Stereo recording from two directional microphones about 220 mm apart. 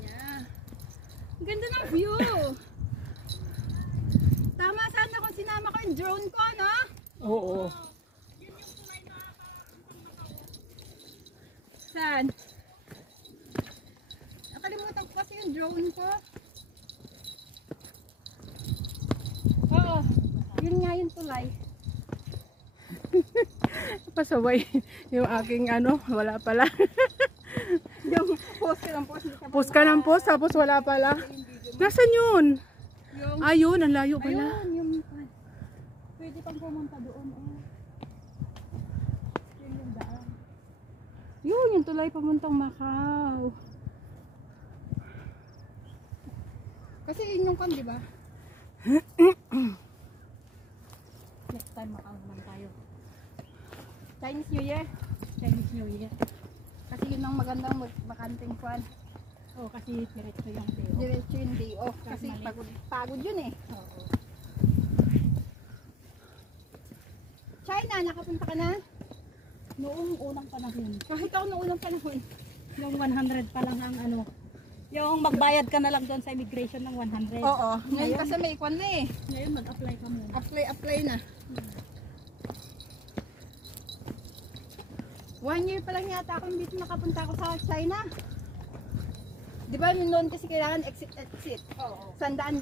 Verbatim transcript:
Yeah. Ang ganda ng view. Tama sana kung sinama ko yung drone ko, no? Oo. Yun yung tulay na parang saan? Nakalimutan ko kasi yung drone ko. Oo. Yun nga yung tulay. Pasaway yung aking ano, wala pala. Yung post ka ng post. Post ka ng post, tapos wala pala. Nasaan yun? Yung, ayun, ang layo pala. Ayun, yung, pwede pang pumunta doon. Oh. Yun yung daan. Yun, yung tulay pamuntang Macau. Kasi yun yung kan, di ba? Next time Macau naman tayo. Chinese New Year. Chinese New Year. Kasi yun ang magandang makanting kwan. Oh, kasi diretso yung day off. Diretso yung day off. Kasi pagod, pagod yun eh. Oo. China, nakapunta ka na? Noong unang panahon. Kahit ako noong unang panahon. Noong one hundred pa lang ang ano. Yung magbayad ka na lang doon sa immigration ng one hundred. Oo. Ngayon, ngayon kasi may kwan na eh. Ngayon mag-apply ka muna. Apply, apply na. Hmm. One year pa lang yata ako dito nakapunta ako sa China. Di ba noon kasi kailangan exit exit? Oo. Sandaan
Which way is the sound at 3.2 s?
25° right (ahead or behind).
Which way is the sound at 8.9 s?
50° left (ahead or behind).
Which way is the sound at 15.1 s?
50° right (ahead or behind).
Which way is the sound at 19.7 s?
25° right (ahead or behind).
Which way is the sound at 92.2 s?
Centre (ahead or behind).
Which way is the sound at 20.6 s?
10° right (ahead or behind).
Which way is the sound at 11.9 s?
55° right (ahead or behind).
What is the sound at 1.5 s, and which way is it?
Speech, 55° right (ahead or behind).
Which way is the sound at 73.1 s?
40° left (ahead or behind).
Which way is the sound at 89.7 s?
20° left (ahead or behind).